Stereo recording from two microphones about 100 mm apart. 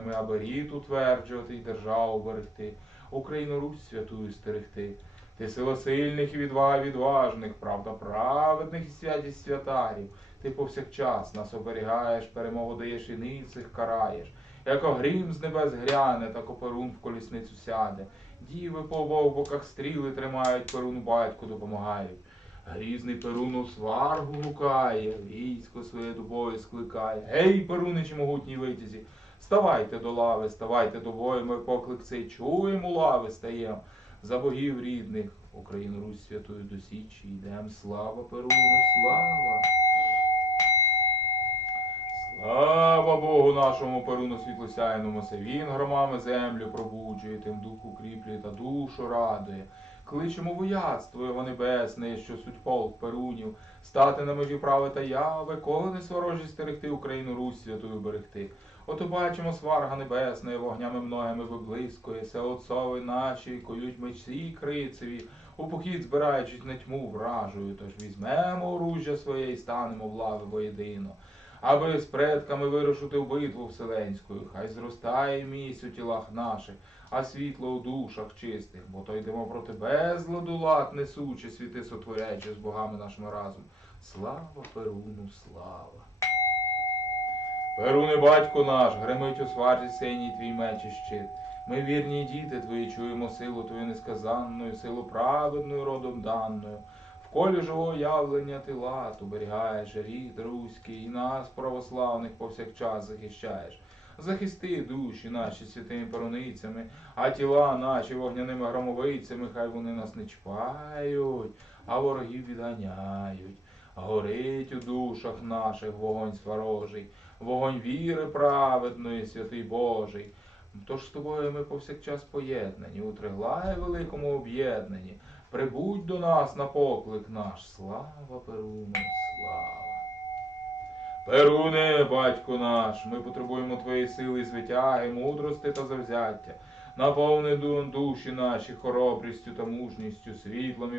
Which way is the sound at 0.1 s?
5° left (ahead or behind).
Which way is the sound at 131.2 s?
5° left (ahead or behind).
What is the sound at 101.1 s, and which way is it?
Speech, 5° left (ahead or behind).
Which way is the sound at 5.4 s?
10° left (ahead or behind).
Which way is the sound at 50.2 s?
5° left (ahead or behind).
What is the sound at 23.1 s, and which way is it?
Speech, 20° left (ahead or behind).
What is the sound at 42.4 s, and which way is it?
Speech, 10° left (ahead or behind).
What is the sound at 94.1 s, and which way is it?
Speech, 5° left (ahead or behind).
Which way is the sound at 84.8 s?
5° left (ahead or behind).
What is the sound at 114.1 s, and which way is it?
Speech, 5° left (ahead or behind).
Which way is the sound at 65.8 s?
5° left (ahead or behind).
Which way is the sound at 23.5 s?
10° left (ahead or behind).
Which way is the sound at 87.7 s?
15° left (ahead or behind).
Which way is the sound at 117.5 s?
5° left (ahead or behind).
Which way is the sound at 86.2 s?
30° left (ahead or behind).